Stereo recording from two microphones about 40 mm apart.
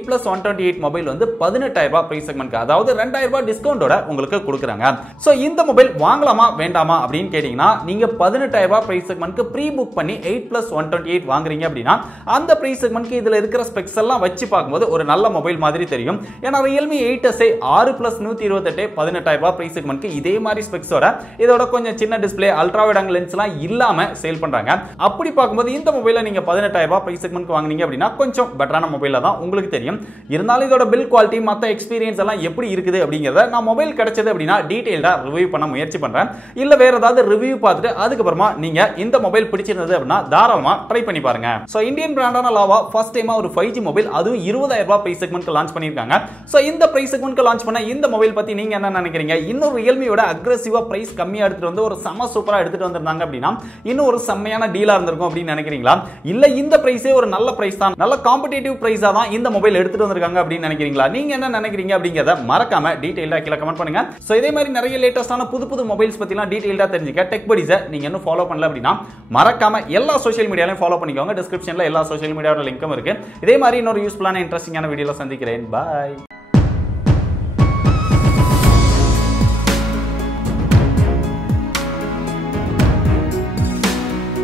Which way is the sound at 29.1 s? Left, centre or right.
Left.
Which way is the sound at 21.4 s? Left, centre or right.
Left.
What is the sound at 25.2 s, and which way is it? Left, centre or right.
Speech, left.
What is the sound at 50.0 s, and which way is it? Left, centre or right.
A man's voice, left.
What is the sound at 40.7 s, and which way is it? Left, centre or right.
A man's voice, centre.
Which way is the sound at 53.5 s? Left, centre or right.
Left.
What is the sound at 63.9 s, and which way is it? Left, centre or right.
Speech, left.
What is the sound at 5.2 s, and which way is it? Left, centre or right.
Speech, left.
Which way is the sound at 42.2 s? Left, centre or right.
Left.